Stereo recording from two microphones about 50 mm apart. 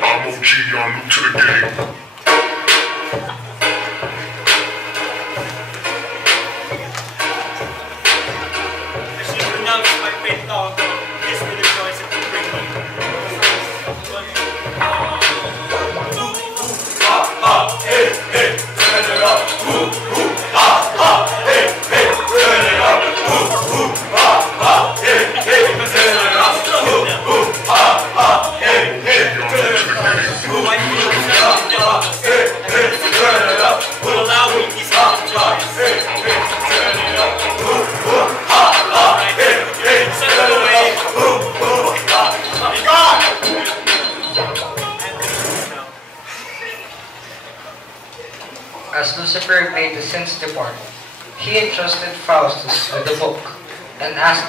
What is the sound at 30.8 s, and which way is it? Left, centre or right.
Music, right.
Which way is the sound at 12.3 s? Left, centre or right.
Centre.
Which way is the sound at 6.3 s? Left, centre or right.
Right.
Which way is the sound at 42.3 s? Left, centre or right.
Right.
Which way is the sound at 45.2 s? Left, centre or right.
Right.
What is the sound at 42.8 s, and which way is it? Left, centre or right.
Music, centre.